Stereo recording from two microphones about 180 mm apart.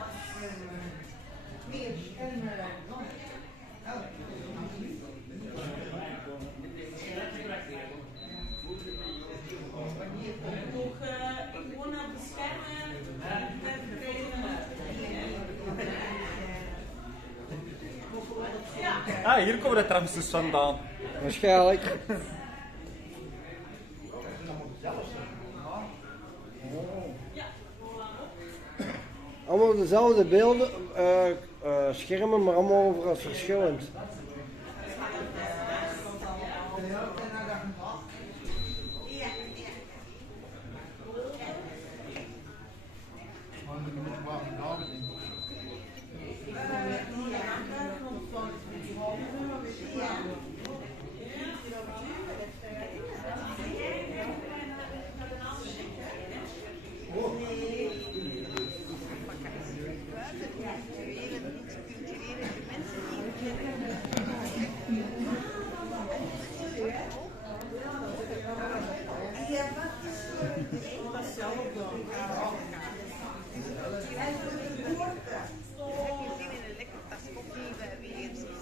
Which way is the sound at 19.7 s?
25° right (ahead or behind).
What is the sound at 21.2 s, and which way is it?
A man's voice, 5° right (ahead or behind).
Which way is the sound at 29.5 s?
Centre (ahead or behind).